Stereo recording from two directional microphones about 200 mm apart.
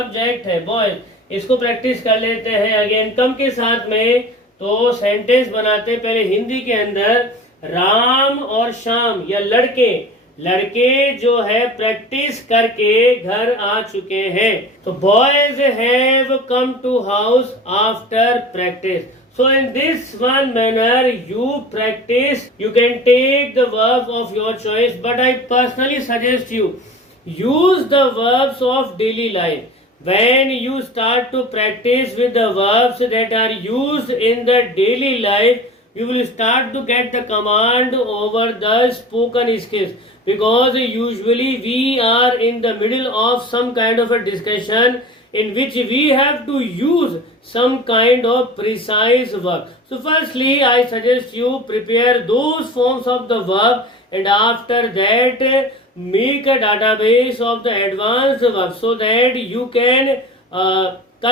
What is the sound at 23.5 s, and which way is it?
Speech, 35° left (ahead or behind).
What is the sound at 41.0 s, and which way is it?
Speech, 30° left (ahead or behind).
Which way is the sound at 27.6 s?
25° left (ahead or behind).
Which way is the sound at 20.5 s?
35° left (ahead or behind).